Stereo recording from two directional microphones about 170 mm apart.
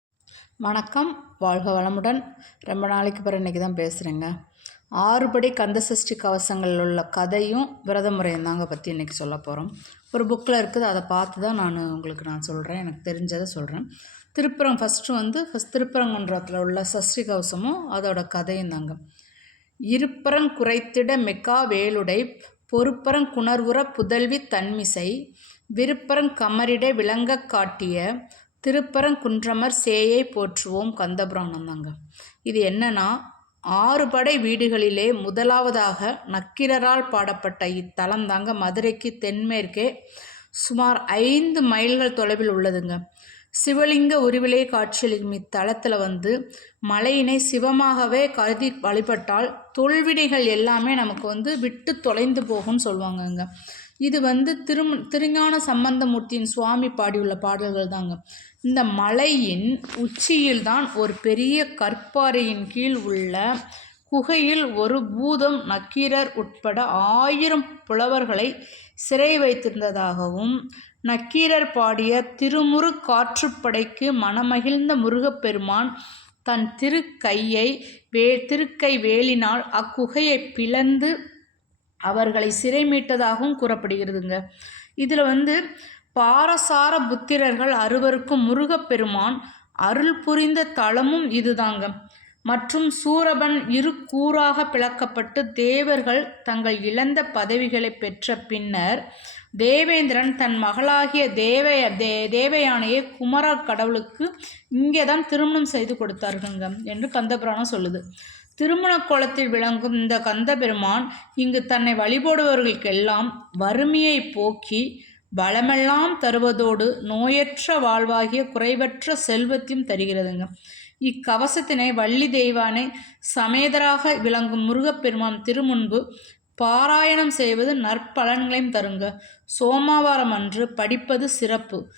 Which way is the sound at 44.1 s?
60° left (ahead or behind).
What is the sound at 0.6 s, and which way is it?
A woman's voice, 45° left (ahead or behind).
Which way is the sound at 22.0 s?
55° left (ahead or behind).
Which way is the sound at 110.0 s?
40° left (ahead or behind).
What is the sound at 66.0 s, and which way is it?
A woman's voice, 40° left (ahead or behind).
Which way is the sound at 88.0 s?
40° left (ahead or behind).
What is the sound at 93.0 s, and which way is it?
A woman's voice, 40° left (ahead or behind).